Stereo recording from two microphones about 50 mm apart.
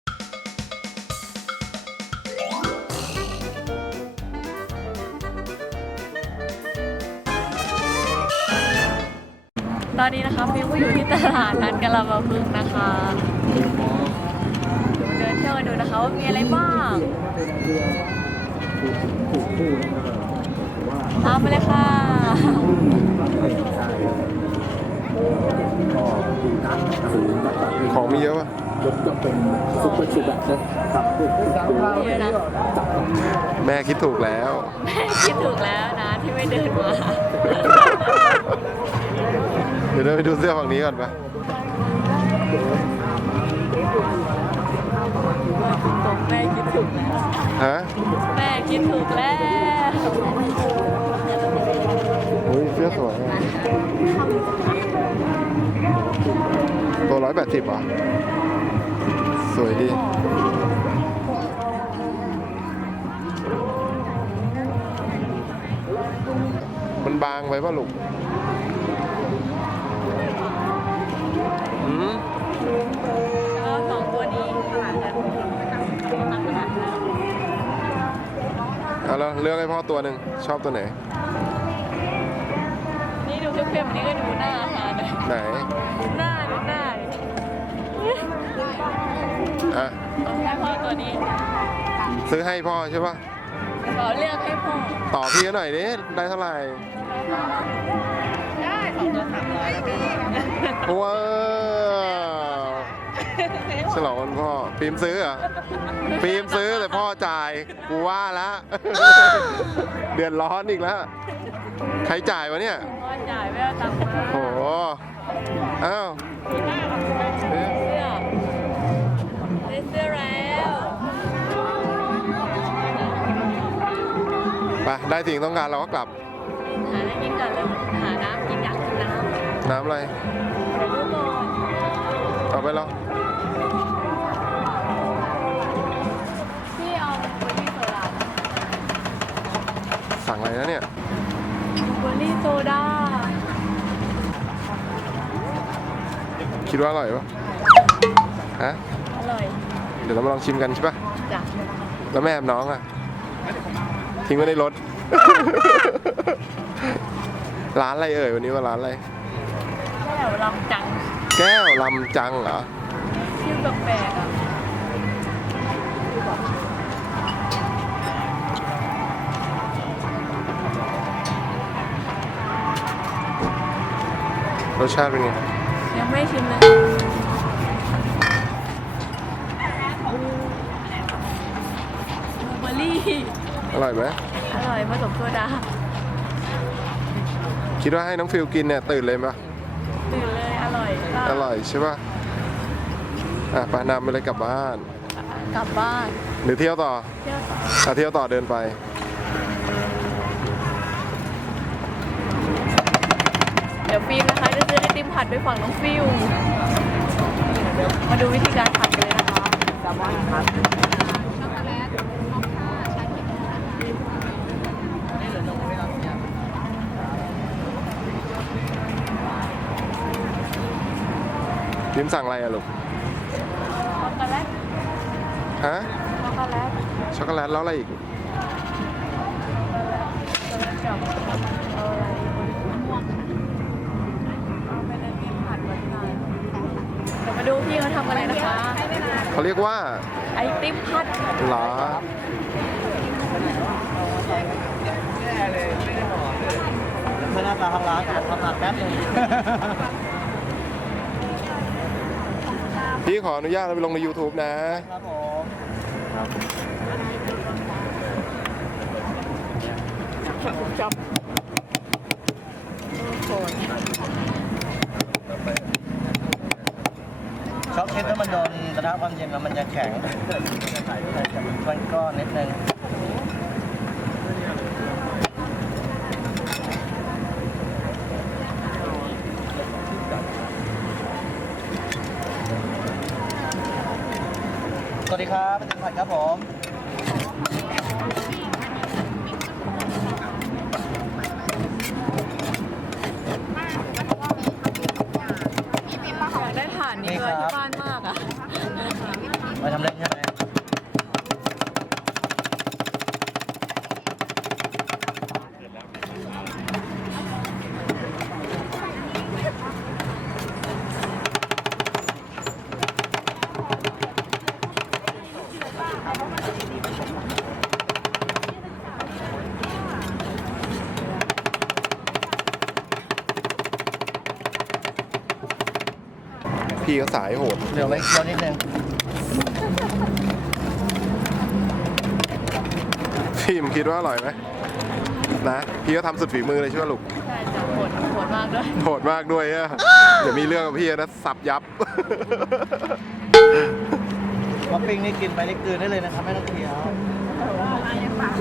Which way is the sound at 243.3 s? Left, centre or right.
Left.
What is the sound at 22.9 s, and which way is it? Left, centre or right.
Speech, centre.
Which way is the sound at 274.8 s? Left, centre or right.
Left.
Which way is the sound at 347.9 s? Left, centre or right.
Centre.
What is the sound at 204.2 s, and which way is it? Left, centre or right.
Speech, centre.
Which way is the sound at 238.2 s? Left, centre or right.
Left.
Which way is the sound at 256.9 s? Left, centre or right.
Left.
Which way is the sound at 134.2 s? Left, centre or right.
Centre.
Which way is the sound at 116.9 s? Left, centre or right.
Left.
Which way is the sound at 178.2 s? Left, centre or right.
Centre.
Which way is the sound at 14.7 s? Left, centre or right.
Right.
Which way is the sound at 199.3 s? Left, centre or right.
Left.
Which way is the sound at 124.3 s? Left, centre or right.
Left.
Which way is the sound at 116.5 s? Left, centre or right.
Left.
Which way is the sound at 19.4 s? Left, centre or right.
Right.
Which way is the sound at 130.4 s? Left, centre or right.
Left.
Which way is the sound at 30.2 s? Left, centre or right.
Right.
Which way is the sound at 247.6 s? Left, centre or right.
Left.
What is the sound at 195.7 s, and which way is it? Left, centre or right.
Speech, centre.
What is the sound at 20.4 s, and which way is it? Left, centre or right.
Run, right.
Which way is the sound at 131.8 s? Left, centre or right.
Centre.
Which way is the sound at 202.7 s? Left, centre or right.
Centre.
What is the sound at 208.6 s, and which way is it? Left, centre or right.
Speech, right.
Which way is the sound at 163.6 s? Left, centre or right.
Centre.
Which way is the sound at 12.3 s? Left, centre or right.
Centre.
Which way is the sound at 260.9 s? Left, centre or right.
Centre.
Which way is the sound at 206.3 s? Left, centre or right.
Right.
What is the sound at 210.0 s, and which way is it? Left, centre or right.
Vehicle, right.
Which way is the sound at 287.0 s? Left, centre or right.
Centre.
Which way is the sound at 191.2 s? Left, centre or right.
Centre.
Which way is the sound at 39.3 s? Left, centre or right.
Centre.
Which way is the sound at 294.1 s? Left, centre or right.
Centre.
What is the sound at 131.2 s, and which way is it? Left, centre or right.
Music, left.